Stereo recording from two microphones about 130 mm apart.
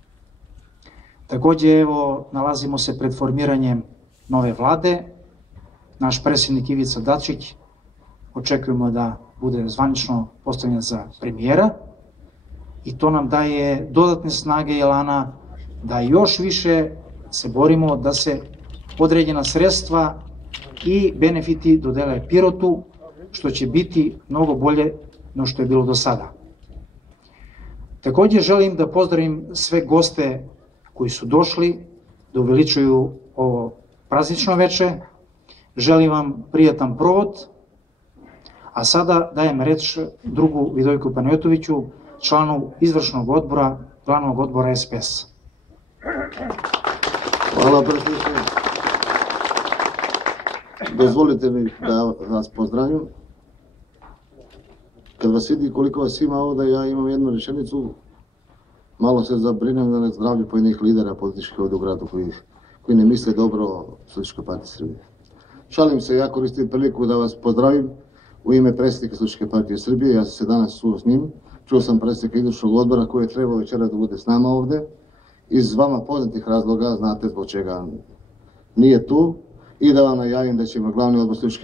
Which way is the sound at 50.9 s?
60° right (ahead or behind).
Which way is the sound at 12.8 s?
60° right (ahead or behind).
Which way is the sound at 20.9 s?
60° right (ahead or behind).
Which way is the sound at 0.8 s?
60° right (ahead or behind).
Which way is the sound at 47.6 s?
75° right (ahead or behind).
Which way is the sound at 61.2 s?
60° right (ahead or behind).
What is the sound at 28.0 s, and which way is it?
A man's voice, 60° right (ahead or behind).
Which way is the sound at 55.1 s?
55° right (ahead or behind).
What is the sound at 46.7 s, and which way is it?
Tap, 90° right.